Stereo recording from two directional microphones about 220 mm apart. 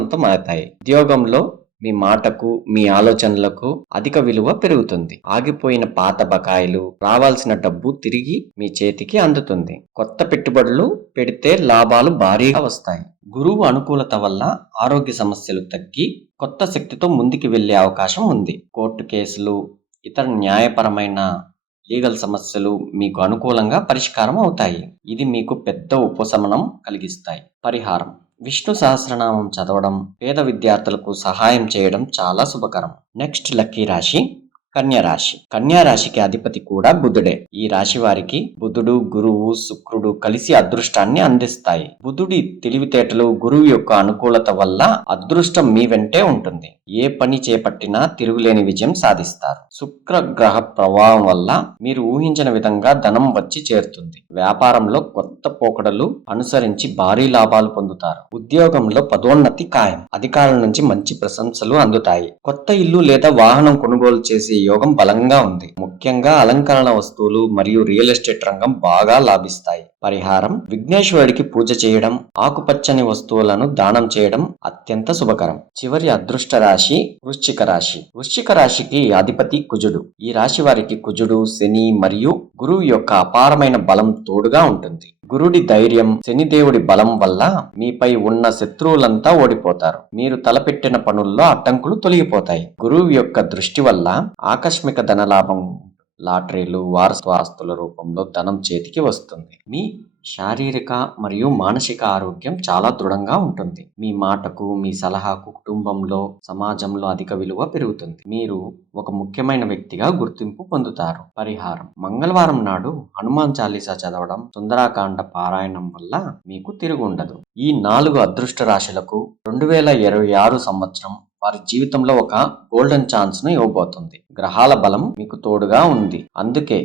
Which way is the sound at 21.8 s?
25° right (ahead or behind).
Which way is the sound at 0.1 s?
35° right (ahead or behind).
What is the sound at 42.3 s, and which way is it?
A man's voice, 25° right (ahead or behind).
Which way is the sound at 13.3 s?
25° right (ahead or behind).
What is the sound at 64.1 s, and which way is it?
Speech, 30° right (ahead or behind).